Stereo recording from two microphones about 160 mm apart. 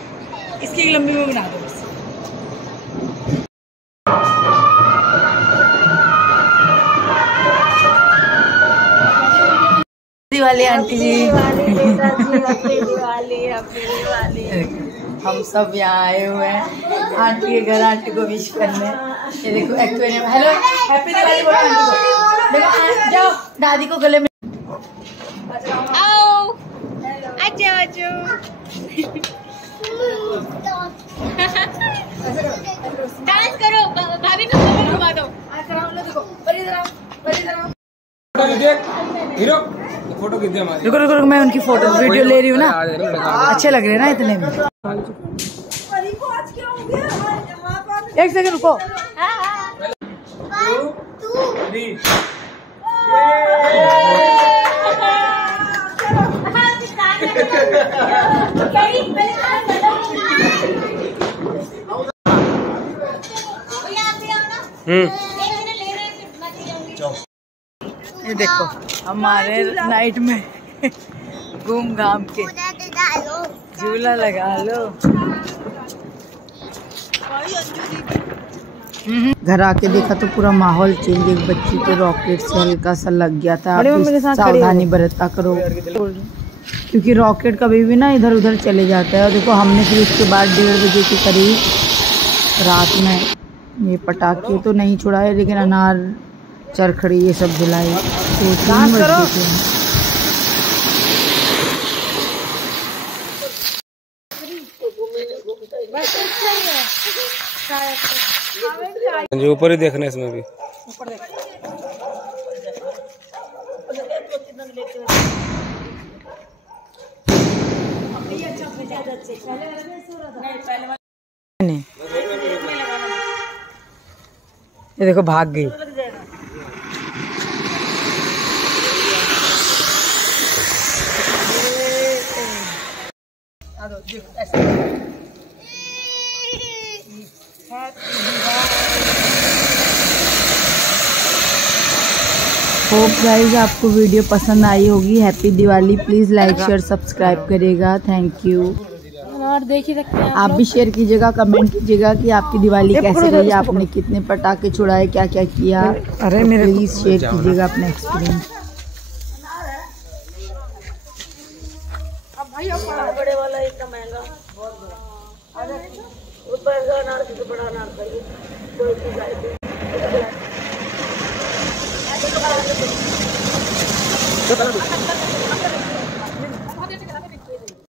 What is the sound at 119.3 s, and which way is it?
A woman's voice, 50° right (ahead or behind).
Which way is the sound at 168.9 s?
15° right (ahead or behind).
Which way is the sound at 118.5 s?
45° right (ahead or behind).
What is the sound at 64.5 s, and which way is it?
Children playing, centre (ahead or behind).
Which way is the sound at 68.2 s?
15° left (ahead or behind).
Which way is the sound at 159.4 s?
Centre (ahead or behind).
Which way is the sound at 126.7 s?
20° right (ahead or behind).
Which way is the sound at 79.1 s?
Centre (ahead or behind).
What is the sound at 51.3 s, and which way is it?
Speech, centre (ahead or behind).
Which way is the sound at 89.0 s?
20° right (ahead or behind).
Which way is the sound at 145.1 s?
20° right (ahead or behind).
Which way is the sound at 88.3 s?
15° right (ahead or behind).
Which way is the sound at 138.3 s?
15° right (ahead or behind).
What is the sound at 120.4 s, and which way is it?
A woman's voice, 65° right (ahead or behind).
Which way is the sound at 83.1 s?
15° right (ahead or behind).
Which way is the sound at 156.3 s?
45° right (ahead or behind).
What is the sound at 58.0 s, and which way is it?
Speech, centre (ahead or behind).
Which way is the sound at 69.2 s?
20° right (ahead or behind).